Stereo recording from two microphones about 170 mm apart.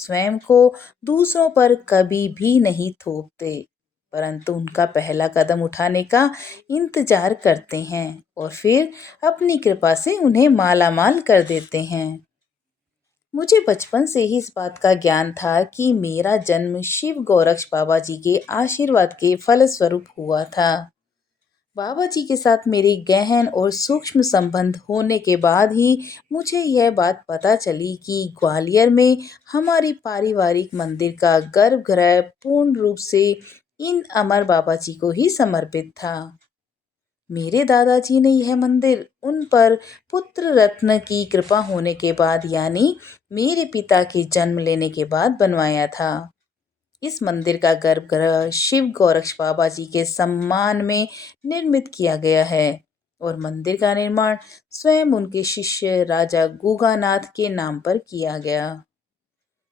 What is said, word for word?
स्वयं को दूसरों पर कभी भी नहीं थोपते, परंतु उनका पहला कदम उठाने का इंतजार करते हैं और फिर अपनी कृपा से उन्हें मालामाल कर देते हैं। मुझे बचपन से ही इस बात का ज्ञान था कि मेरा जन्म शिव गोरक्ष बाबा जी के आशीर्वाद के फलस्वरूप हुआ था। बाबा जी के साथ मेरी गहन और सूक्ष्म संबंध होने के बाद ही मुझे यह बात पता चली कि ग्वालियर में हमारी पारिवारिक मंदिर का गर्भगृह पूर्ण रूप से इन अमर बाबा जी को ही समर्पित था। मेरे दादाजी ने यह मंदिर उन पर पुत्र रत्न की कृपा होने के बाद यानी मेरे पिता के जन्म लेने के बाद बनवाया था। इस मंदिर का गर्भगृह शिव गोरक्ष बाबा जी के सम्मान में निर्मित किया गया है और मंदिर का निर्माण स्वयं उनके शिष्य राजा गुगानाथ के नाम पर किया गया।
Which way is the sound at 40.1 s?
20° left (ahead or behind).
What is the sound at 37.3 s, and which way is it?
Speech, 20° left (ahead or behind).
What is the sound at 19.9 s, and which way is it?
Speech, 20° left (ahead or behind).